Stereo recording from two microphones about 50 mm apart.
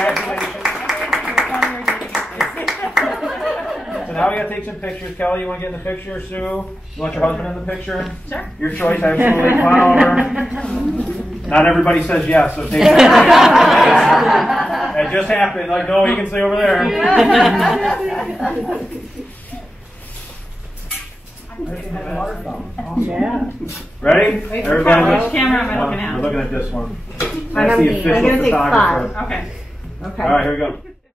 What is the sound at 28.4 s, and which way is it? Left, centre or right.
A woman's voice, centre.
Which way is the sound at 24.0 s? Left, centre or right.
Centre.